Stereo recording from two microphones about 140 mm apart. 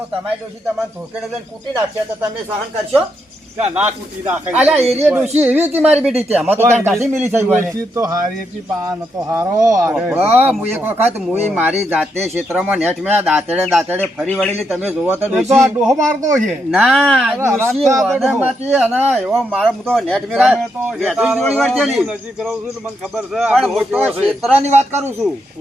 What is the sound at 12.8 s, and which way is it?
A man's voice, 10° right (ahead or behind).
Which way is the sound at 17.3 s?
15° right (ahead or behind).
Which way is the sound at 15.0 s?
10° right (ahead or behind).